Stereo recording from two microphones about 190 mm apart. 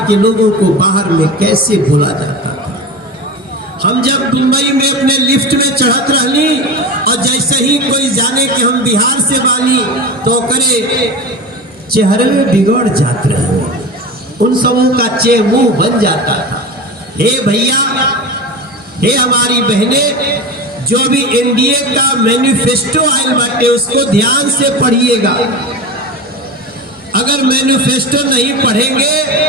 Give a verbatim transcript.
कि लोगों को बाहर में कैसे भूला जाता था। हम जब मुंबई में अपने लिफ्ट में चढ़त रहली और जैसे ही कोई जाने कि हम बिहार से बानी तो करे चेहरे में बिगड़ जाते रहे, उन सबों का चेह मुंह बन जाता था। हे भैया, हे हमारी बहने, जो भी एनडीए का मैनिफेस्टो आयल बाटे उसको ध्यान से पढ़िएगा। अगर मैनिफेस्टो नहीं पढ़ेंगे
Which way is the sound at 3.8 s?
55° right (ahead or behind).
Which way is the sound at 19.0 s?
55° right (ahead or behind).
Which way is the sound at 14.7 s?
55° right (ahead or behind).